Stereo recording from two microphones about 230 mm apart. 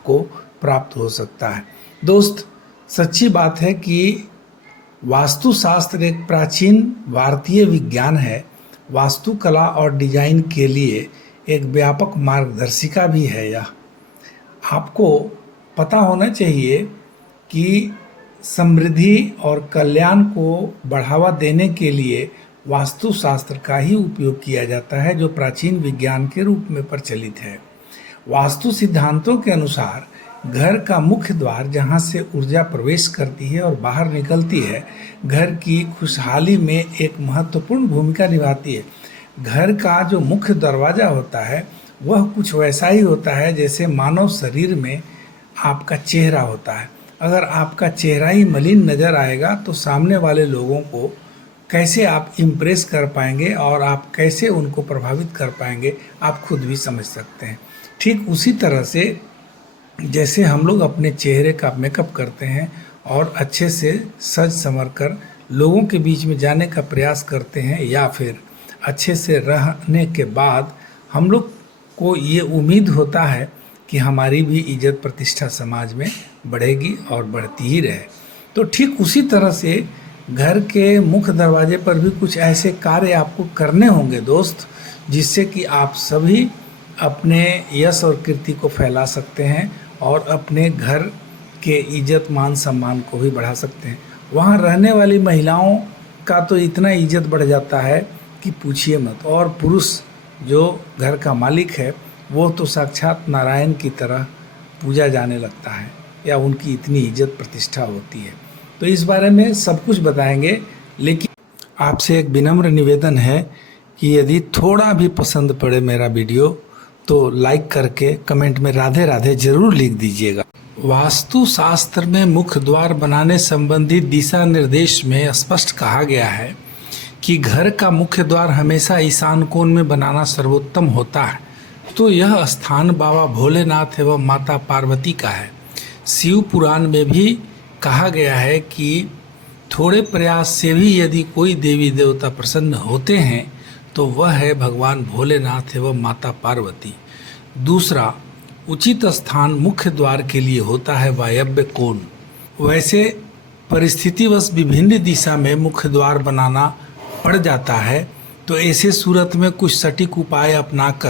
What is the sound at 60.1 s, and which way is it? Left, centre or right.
Speech, left.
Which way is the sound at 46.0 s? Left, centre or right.
Left.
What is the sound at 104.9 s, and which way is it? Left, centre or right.
Speech, left.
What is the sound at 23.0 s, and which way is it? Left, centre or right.
Speech, left.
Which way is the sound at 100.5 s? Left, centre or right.
Left.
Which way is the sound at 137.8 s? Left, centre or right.
Left.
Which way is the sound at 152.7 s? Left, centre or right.
Left.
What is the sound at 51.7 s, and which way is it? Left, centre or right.
Speech, left.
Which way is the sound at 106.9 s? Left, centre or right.
Left.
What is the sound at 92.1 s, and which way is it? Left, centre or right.
Speech, left.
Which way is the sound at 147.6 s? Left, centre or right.
Left.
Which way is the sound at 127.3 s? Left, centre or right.
Left.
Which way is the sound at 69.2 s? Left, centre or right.
Left.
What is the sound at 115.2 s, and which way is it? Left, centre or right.
Speech, left.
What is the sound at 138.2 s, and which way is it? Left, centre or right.
Speech, left.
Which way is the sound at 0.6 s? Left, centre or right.
Left.